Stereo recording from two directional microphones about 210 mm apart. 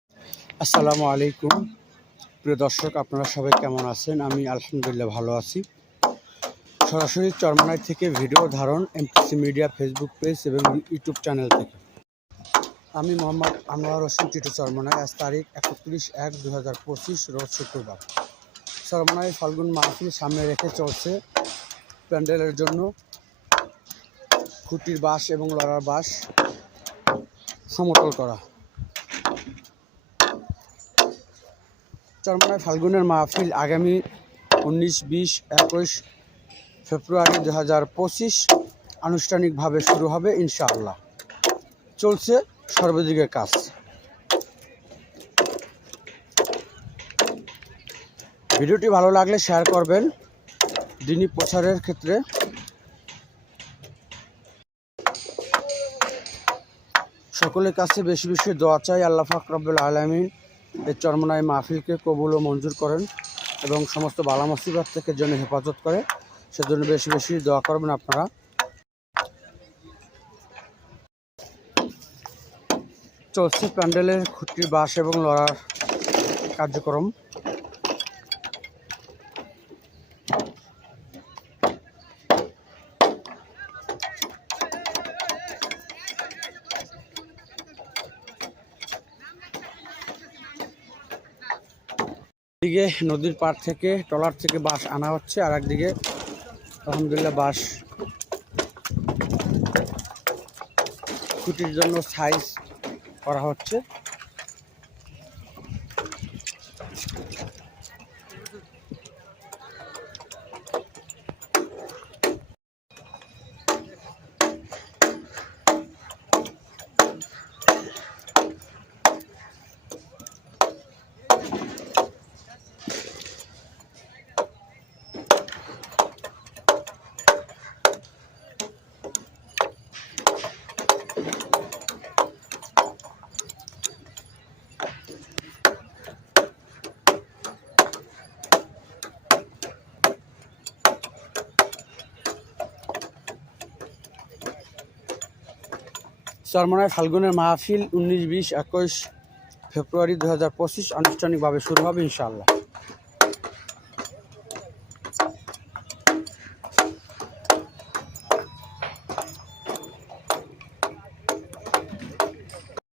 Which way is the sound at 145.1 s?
40° right (ahead or behind).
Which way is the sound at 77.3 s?
35° right (ahead or behind).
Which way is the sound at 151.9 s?
10° left (ahead or behind).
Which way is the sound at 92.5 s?
5° right (ahead or behind).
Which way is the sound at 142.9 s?
25° right (ahead or behind).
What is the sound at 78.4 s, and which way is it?
Mechanisms, 40° left (ahead or behind).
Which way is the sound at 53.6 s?
30° right (ahead or behind).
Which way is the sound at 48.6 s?
Centre (ahead or behind).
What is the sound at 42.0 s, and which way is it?
Speech, 15° left (ahead or behind).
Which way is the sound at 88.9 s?
50° left (ahead or behind).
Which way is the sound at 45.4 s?
35° left (ahead or behind).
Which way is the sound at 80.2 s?
35° left (ahead or behind).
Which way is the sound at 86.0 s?
45° left (ahead or behind).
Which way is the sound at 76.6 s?
Centre (ahead or behind).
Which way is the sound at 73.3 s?
15° left (ahead or behind).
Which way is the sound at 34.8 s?
15° left (ahead or behind).